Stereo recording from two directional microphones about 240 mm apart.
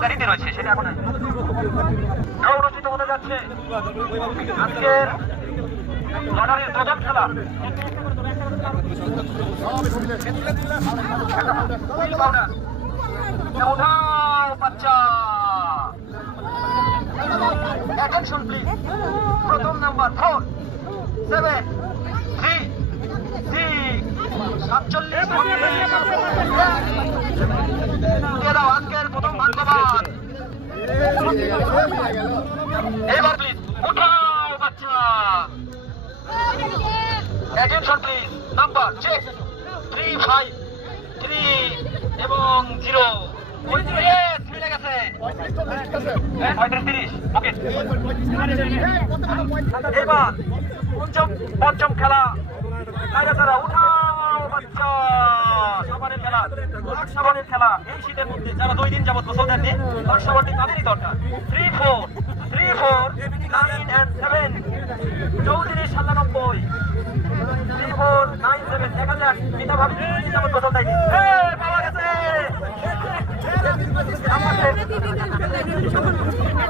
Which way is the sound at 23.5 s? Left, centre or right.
Centre.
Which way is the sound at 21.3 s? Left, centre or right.
Centre.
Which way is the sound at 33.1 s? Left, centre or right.
Left.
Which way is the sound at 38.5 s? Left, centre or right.
Centre.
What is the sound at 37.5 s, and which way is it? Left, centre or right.
Speech, centre.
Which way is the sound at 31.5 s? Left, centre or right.
Centre.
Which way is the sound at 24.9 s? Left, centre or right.
Centre.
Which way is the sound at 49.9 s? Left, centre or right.
Centre.